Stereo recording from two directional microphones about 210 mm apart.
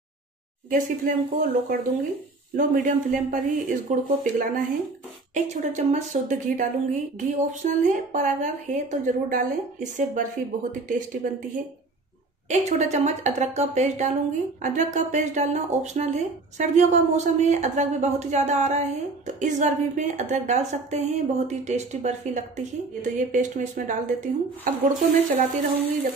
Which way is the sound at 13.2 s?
35° right (ahead or behind).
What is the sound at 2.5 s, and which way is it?
A woman's voice, 40° right (ahead or behind).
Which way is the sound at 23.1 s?
35° right (ahead or behind).